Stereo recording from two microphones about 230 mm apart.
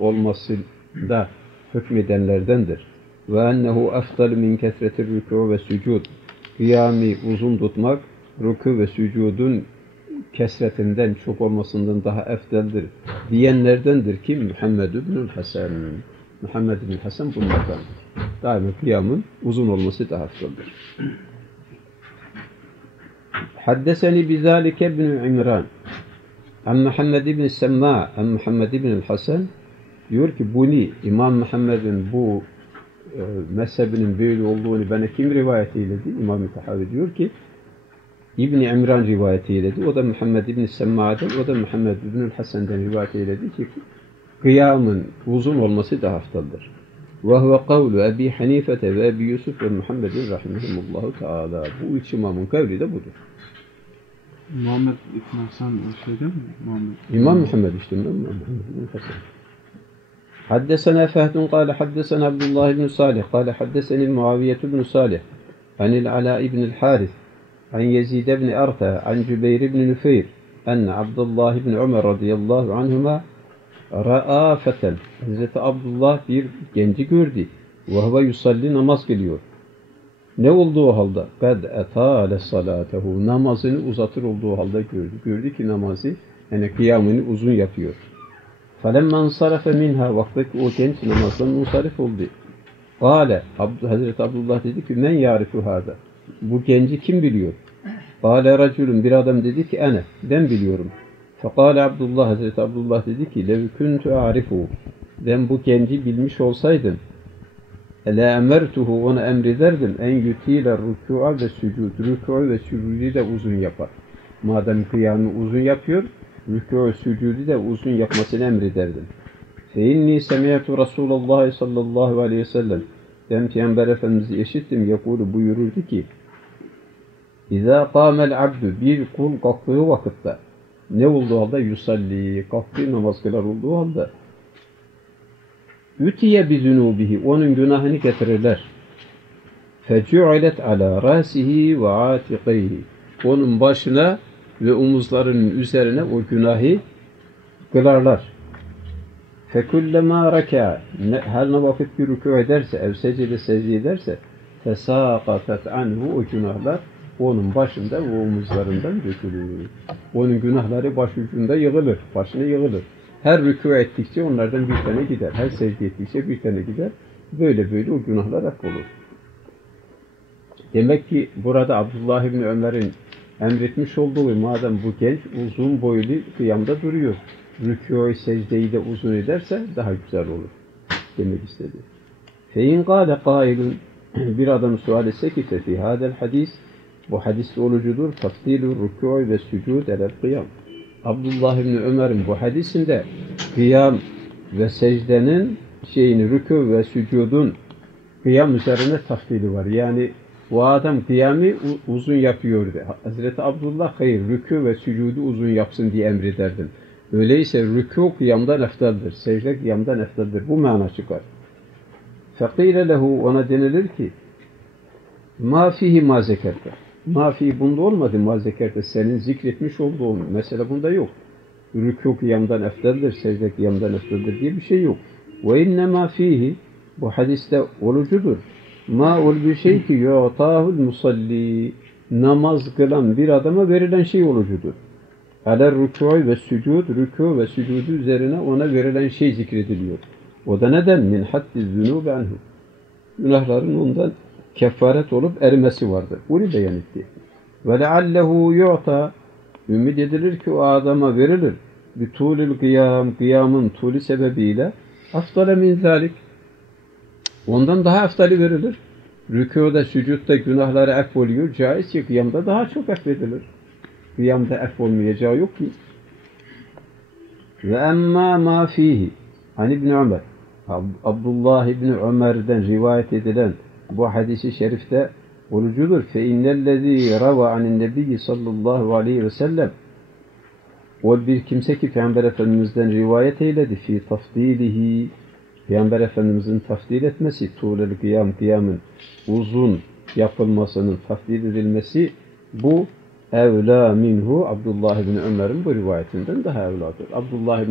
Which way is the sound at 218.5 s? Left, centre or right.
Centre.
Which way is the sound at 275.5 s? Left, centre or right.
Centre.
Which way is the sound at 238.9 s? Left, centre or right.
Centre.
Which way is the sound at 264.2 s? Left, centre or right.
Right.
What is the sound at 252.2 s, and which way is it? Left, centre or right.
A man's voice, centre.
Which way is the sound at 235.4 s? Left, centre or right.
Right.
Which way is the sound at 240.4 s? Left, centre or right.
Right.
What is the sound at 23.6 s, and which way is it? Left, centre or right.
A man's voice, centre.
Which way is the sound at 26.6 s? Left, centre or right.
Centre.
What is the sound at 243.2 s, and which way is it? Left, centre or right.
Speech, centre.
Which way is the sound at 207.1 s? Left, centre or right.
Centre.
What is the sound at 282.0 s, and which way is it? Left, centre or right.
Speech, centre.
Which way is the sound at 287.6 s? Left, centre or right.
Centre.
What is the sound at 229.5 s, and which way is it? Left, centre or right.
Speech, centre.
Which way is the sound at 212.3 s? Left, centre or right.
Centre.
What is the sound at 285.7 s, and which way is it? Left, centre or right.
Speech, right.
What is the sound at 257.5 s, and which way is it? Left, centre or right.
A man's voice, centre.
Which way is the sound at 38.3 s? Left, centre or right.
Centre.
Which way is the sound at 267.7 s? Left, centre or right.
Centre.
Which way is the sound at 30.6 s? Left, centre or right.
Right.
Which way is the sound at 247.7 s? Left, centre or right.
Centre.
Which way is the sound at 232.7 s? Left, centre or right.
Centre.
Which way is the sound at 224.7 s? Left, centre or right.
Centre.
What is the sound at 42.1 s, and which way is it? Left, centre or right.
A man's voice, centre.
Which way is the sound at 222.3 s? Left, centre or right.
Centre.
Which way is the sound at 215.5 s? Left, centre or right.
Centre.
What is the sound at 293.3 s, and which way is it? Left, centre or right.
Speech, right.